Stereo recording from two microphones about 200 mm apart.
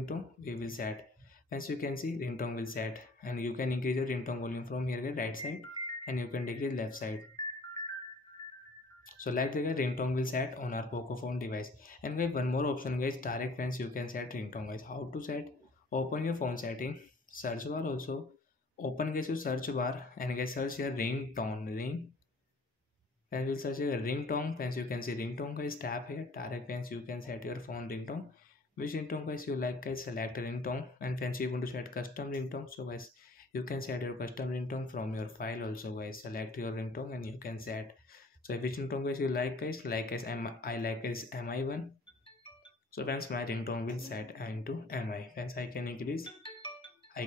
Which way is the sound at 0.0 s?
45° left (ahead or behind).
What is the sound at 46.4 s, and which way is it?
Music, 25° left (ahead or behind).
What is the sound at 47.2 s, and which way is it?
Speech, 45° left (ahead or behind).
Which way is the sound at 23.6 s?
45° left (ahead or behind).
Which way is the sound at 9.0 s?
45° left (ahead or behind).